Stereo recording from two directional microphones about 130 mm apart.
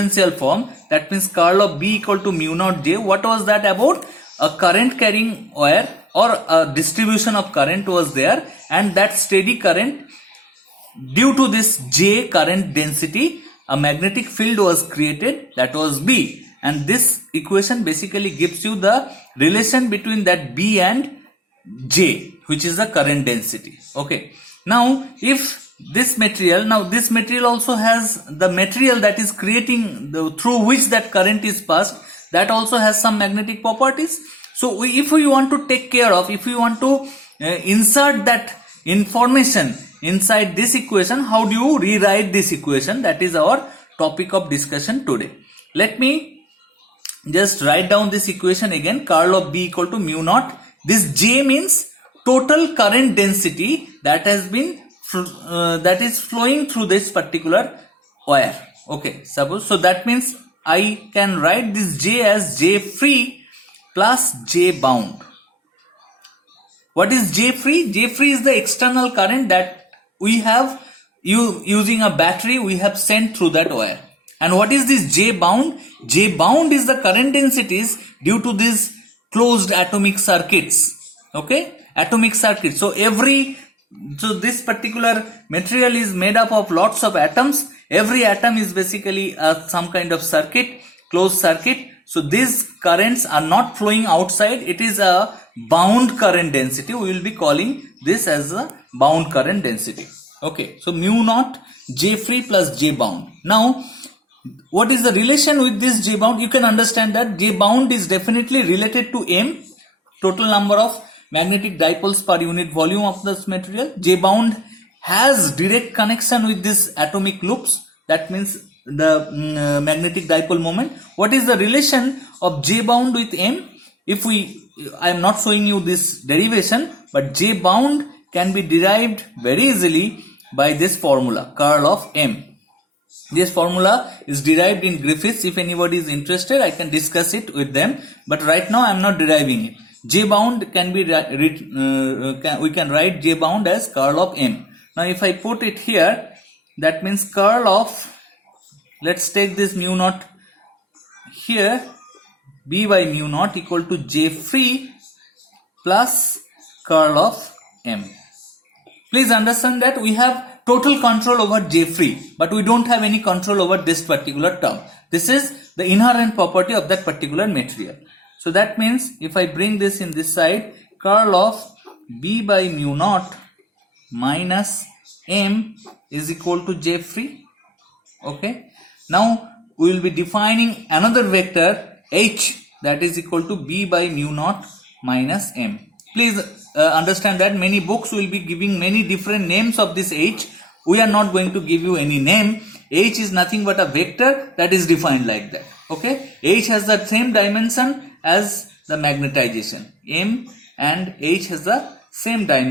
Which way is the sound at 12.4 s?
30° left (ahead or behind).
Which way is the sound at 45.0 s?
25° left (ahead or behind).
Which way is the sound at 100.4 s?
40° left (ahead or behind).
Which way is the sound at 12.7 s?
15° left (ahead or behind).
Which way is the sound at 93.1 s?
5° left (ahead or behind).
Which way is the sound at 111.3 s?
50° left (ahead or behind).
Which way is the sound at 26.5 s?
20° left (ahead or behind).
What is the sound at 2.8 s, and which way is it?
Speech, 15° left (ahead or behind).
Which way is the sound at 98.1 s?
15° left (ahead or behind).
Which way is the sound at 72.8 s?
35° left (ahead or behind).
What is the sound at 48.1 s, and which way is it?
A woman's voice, 40° left (ahead or behind).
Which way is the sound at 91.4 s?
20° left (ahead or behind).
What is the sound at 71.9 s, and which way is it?
Speech, 40° left (ahead or behind).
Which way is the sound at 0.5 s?
20° left (ahead or behind).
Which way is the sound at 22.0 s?
30° left (ahead or behind).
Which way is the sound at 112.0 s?
25° left (ahead or behind).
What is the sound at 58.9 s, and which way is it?
Speech, 25° left (ahead or behind).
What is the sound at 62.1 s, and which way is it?
Speech, 40° left (ahead or behind).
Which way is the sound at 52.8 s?
45° left (ahead or behind).